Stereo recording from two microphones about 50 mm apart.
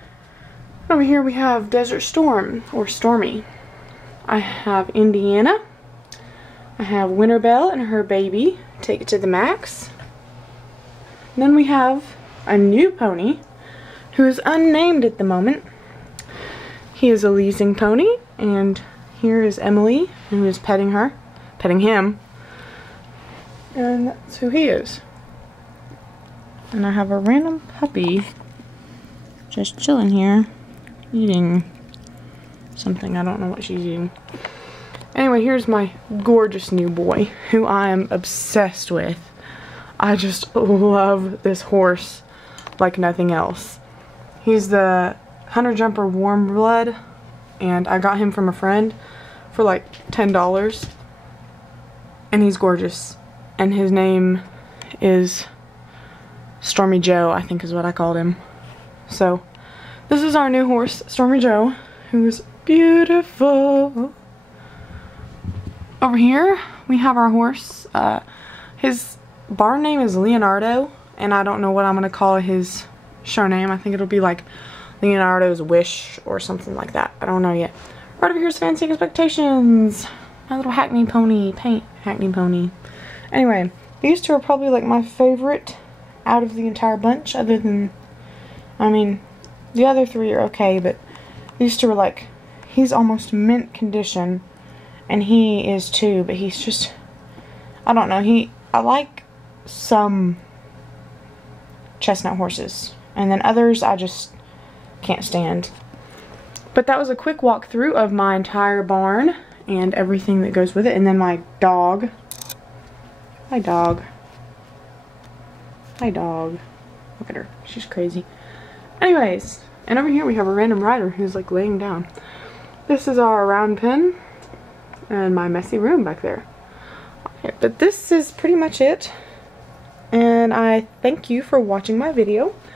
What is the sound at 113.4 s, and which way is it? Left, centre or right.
Speech, centre.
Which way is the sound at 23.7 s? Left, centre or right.
Left.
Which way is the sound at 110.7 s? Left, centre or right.
Centre.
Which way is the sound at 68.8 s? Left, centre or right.
Left.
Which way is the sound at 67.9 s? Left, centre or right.
Centre.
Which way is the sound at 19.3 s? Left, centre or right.
Centre.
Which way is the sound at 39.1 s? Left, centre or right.
Centre.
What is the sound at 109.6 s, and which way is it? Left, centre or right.
A woman's voice, left.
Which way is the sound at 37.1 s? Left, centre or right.
Right.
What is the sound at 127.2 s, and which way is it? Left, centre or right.
Speech, centre.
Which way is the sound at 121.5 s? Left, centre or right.
Centre.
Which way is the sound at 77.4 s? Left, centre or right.
Left.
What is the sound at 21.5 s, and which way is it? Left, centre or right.
A woman's voice, centre.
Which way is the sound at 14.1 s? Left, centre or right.
Centre.